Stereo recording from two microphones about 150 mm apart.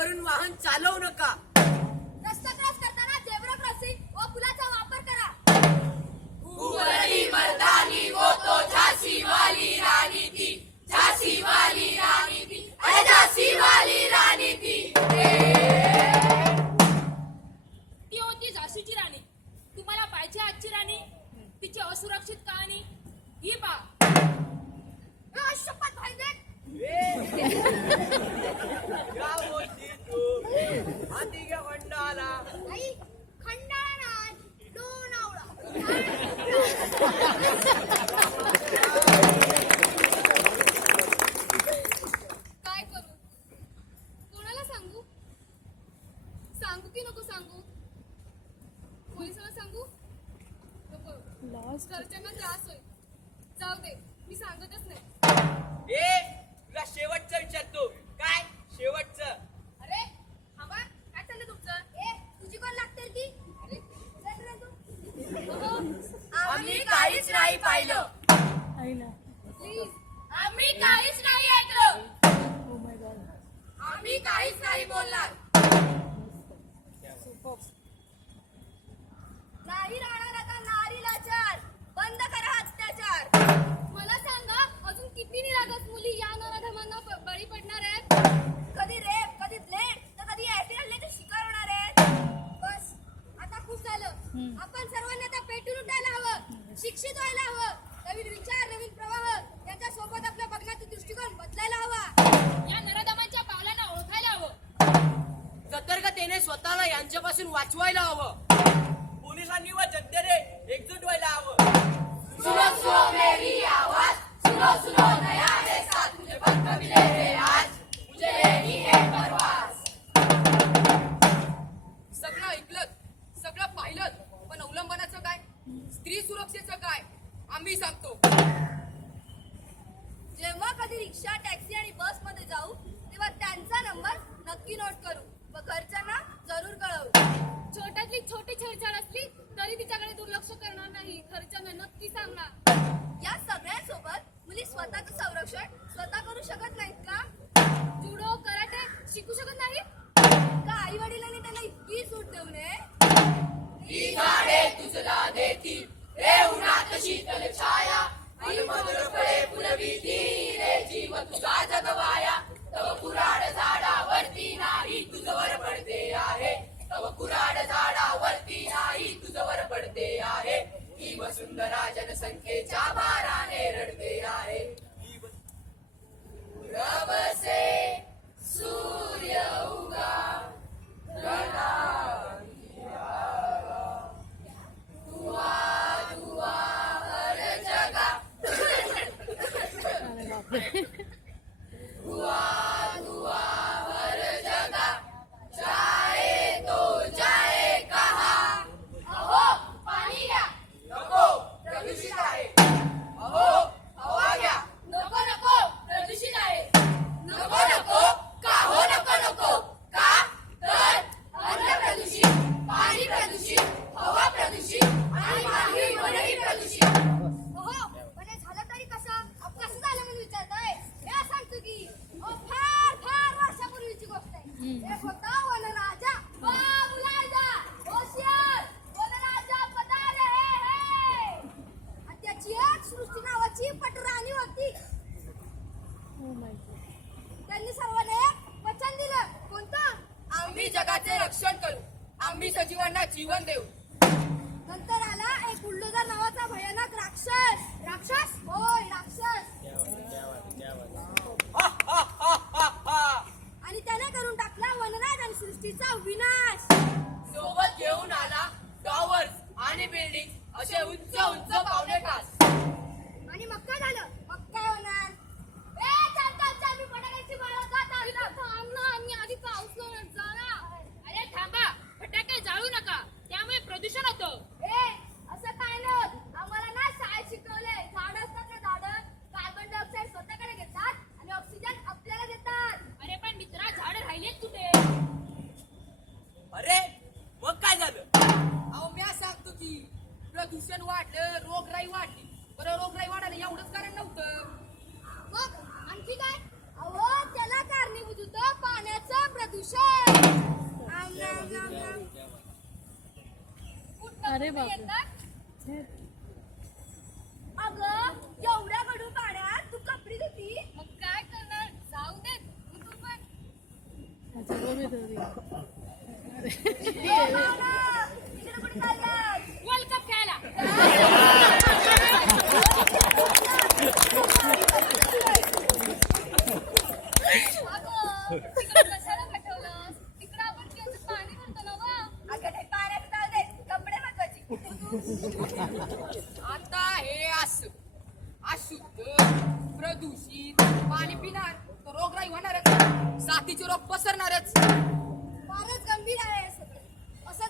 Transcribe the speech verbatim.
वाहन चालवू नका. रस्ता क्रॉस करताना झेब्रा क्रॉसिंग व पुलाचा वापर करा. कुंवरी मर्दानी वो तो झांसी वाली रानी थी, झांसी वाली रानी थी, अरे झांसी वाली रानी थी. ती होती झाशीची राणी. तुम्हाला पाहिजे आजची राणी, तिची असुरक्षित कहाणी ही पहा. शपथ पाहिजे खंडाला नाही, खंडाळा लोणावळा. काय करू, कोणाला सांगू, सांगू की नको सांगू, पोलिसांना सांगू नको, घरच्यांना त्रास होईल. जाऊ दे, मी सांगतच नाही. ए तुला शेवटचं विचारतो. काय शेवटचं? अरे थांबा, काय चाललं तुमचं? ए तुझी कोण लागते ती? अरे चल रे तू. आम्ही काहीच नाही पाहिलं. प्लीज, आम्ही काहीच नाही ऐकलं. ओ माय गॉड, आम्ही काहीच नाही बोलणार. नाही राहणार आता नारी लाचार. बंद करा अत्याचार. मला सांगा, अजून किती निरागस मुली या नराधमांना बळी पडणार आहेत? कधी रेप, कधी ब्लेड, तर कधी ऍक्सिडेंटचे शिकार होणार आहेत. बस आता खूप झालं. आपण सर्वांनी आता पेटून उठायला हवं, शिक्षित व्हायला हवं. नवीन विचार, नवीन प्रवाह यांच्या सोबत आपल्या बघण्याचा दृष्टिकोन बदलायला हवा. या नराधमांच्या पावलांना ओळखायला हवं. सतर्कतेने स्वतःला यांच्यापासून वाचवायला हवं. पोलिसांनी व जनतेने एकजूट व्हायला हवं. सुनो सुनो मेरी आवाज, सुनो सुनो नया है साथ, मुझे पक्क मिले है आज, मुझे लेनी है परवास. सगळं ऐकलं, सगळं पाहिलं, पण अवलंबनाचं काय, स्त्री सुरक्षेचं काय, आम्ही सांगतो. जेव्हा कधी रिक्षा, टॅक्सी आणि बस मध्ये जाऊ तेव्हा त्यांचा नंबर नक्की नोट करू व घरच्यांना जरूर कळवू. छोट्यातली छोटी छेडछाड असली तरी तिच्याकडे दुर्लक्ष करणार नाही. घरच्यांना नक्की सांगा. या सगळ्यासोबत मुली स्वतःचं संरक्षण स्वतः करू शकत नाहीत का? जुडो, कराटे शिकू शकत नाहीत का? आई वडिलांनी त्यांना इतकी सूट देऊ नये? ही झाडे तुझला देती रे उन्हात शीतल छाया, आणि मधुर फळे फुलविती रे जीव तुझा जगवाया. तव कुराड झाडावरती नाही तुझवर पडते आहे, तव कुराड झाडावरती नाही तुझवर पडते आहे. ही वसुंधरा जनसंख्येच्या भाराने रडते आहे. रब से सूर्य उगा दुआ दुआ हर जगह दुआ दुआ हर जगह जाए तो जाए कहाँ अहो पाणी घ्या नको प्रदूषित आहे अहो हवा घ्या नको नको प्रदूषित आहे नको नको का हो नको नको का तर अन्न प्रदूषित पाणी प्रदूषित हवा प्रदूषित आणि मानवी मनही प्रदूषित हो पण हे झालं तरी कसं कसं झालं म्हणून विचारताय हे सांगतो की फार फार वर्षापूर्वीची गोष्ट आहे एक होता वनराजा बाबूराजा होशियार वनराजा पदा रहे हैं आणि त्याची एक सृष्टी नावाची पटराणी होती त्यांनी सर्वांना एक वचन दिलं कोणतं आम्ही जगाचे रक्षण करू आम्ही सजीवांना जीवन देऊ नंतर आला एक बुलडोझर नावाचा भयानक राक्षस राक्षस होय राक्षस आणि त्याने करून टाकला वनराज आणि सृष्टीचा विनाश सोबत घेऊन आला टॉवर्स आणि बिल्डिंग असे उंच उंच पावले तास आणि मग काय झालं मग काय होणार ए चालता आम्ही फटाक्याची माळा का थांब ना आम्ही आधी पाऊस जाणार अरे थांबा फटाके जाळू नका त्यामुळे प्रदूषण होतं ए असं काय नाही आम्हाला ना शाळेत शिकवले झाड असतात ना झाड कार्बन डायऑक्साईड स्वतःकडे घेतात आणि ऑक्सिजन आपल्याला देतात अरे पण मित्रा झाड राहिलेत कुठे अरे मग काय झालं अहो मी सांगतो की प्रदूषण वाढलं रोगराई वाढली बरं रोगराई वाढायला एवढंच कारण नव्हतं मग आणखी काय अहो त्याला कारणीभूत होतं पाण्याचं प्रदूषण अरे बापरे अगं एवढ्या गडू पाण्यात तू कपडी धुती मग काय करणार जाऊ दे तू पण तिकडे कुठे चाललास वर्ल्ड कप खेळायला कशाला पाठवलंस तिकडे आपण पाणी भरतो ना वा अगं ते पाण्यात जाऊ दे कपडे महत्वाची आता हे असं अशुद्ध प्रदूषित पाणी पिणार तर रोगराई होणारच साथीचे रोग पसरणारच फारच गंभीर आहे असं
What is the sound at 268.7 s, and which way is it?
Vehicle, 5° right (ahead or behind).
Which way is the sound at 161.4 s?
Centre (ahead or behind).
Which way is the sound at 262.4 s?
20° right (ahead or behind).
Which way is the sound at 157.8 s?
20° right (ahead or behind).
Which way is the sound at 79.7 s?
10° right (ahead or behind).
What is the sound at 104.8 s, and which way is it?
Music, 25° right (ahead or behind).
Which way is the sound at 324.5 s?
65° left (ahead or behind).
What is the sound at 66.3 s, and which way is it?
A woman's voice, 10° left (ahead or behind).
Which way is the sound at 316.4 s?
85° left.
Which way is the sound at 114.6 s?
10° right (ahead or behind).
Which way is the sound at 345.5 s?
30° left (ahead or behind).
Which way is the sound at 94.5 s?
5° left (ahead or behind).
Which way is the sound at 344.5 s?
20° right (ahead or behind).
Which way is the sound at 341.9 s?
5° right (ahead or behind).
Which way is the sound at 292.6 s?
10° right (ahead or behind).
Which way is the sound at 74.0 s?
10° left (ahead or behind).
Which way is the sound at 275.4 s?
10° right (ahead or behind).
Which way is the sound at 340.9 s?
5° right (ahead or behind).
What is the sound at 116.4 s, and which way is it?
Music, 25° right (ahead or behind).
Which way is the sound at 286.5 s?
15° right (ahead or behind).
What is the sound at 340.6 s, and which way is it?
Music, 20° right (ahead or behind).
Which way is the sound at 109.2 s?
10° right (ahead or behind).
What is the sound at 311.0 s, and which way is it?
Vehicle, 5° right (ahead or behind).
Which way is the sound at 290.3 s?
10° right (ahead or behind).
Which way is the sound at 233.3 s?
15° left (ahead or behind).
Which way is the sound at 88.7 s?
15° right (ahead or behind).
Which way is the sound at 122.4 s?
Centre (ahead or behind).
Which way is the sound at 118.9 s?
30° right (ahead or behind).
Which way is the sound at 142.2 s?
10° right (ahead or behind).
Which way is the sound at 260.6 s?
Centre (ahead or behind).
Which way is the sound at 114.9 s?
30° right (ahead or behind).